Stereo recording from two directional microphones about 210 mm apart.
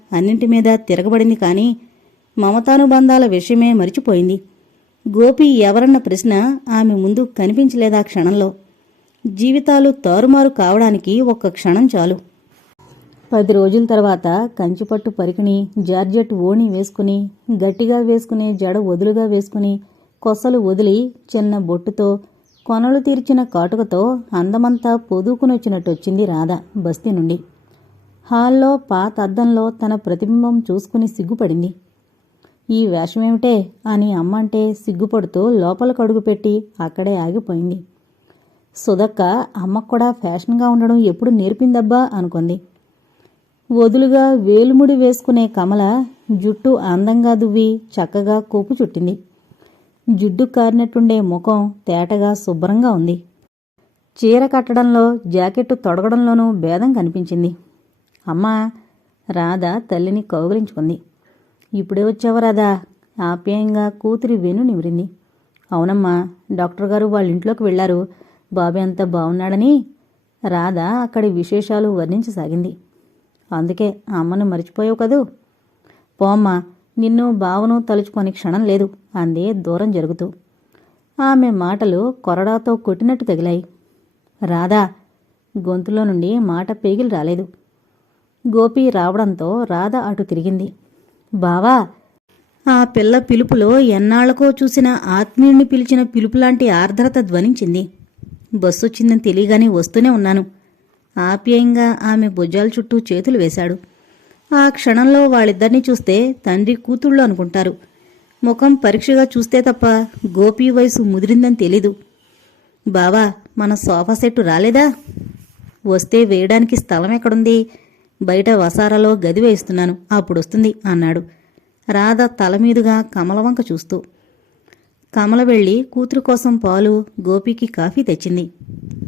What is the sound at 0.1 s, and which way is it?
A woman's voice, 40° left (ahead or behind).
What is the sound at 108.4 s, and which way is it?
A woman's voice, 50° left (ahead or behind).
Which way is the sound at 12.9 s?
15° left (ahead or behind).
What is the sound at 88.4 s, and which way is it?
A woman's voice, 15° left (ahead or behind).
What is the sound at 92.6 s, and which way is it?
Speech, 50° left (ahead or behind).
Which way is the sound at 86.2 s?
20° left (ahead or behind).